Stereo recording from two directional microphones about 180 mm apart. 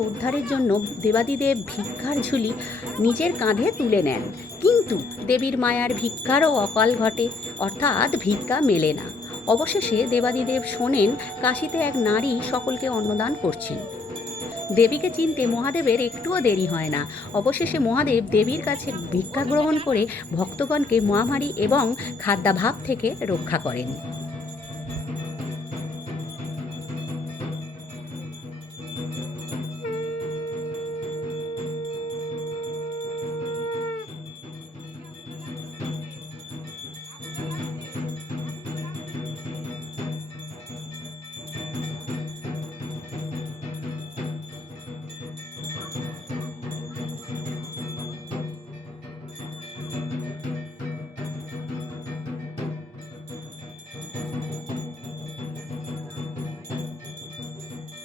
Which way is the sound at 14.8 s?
10° left (ahead or behind).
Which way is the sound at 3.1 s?
10° left (ahead or behind).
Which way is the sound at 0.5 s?
5° left (ahead or behind).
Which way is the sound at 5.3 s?
5° left (ahead or behind).